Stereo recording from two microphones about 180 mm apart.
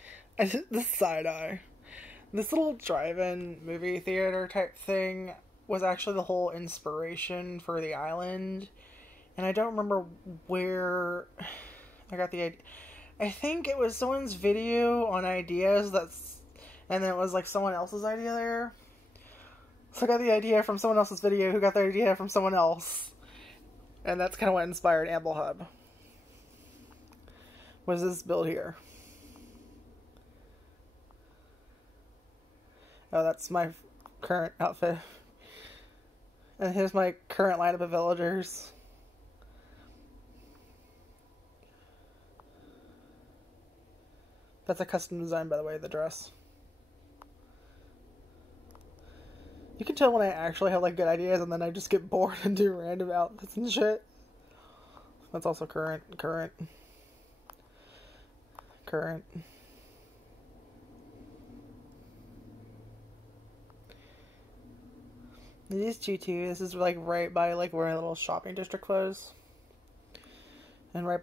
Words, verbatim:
I just, the side eye. This little drive-in movie theater type thing was actually the whole inspiration for the island. And I don't remember where I got the idea. I think it was someone's video on ideas that's, and then it was like someone else's idea there. So I got the idea from someone else's video who got the idea from someone else. And that's kind of what inspired Amble Hub. Was this build here. Oh, that's my current outfit. And here's my current lineup of villagers. That's a custom design, by the way, the dress. You can tell when I actually have like good ideas and then I just get bored and do random outfits and shit. That's also current, current, current. These two too. This is like right by like where a little shopping district was, and right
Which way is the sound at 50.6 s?
15° right (ahead or behind).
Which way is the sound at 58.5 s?
5° right (ahead or behind).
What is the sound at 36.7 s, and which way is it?
Speech, 10° right (ahead or behind).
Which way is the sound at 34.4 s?
15° right (ahead or behind).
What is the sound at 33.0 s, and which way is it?
Speech, 15° right (ahead or behind).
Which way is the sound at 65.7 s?
15° right (ahead or behind).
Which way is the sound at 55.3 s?
5° right (ahead or behind).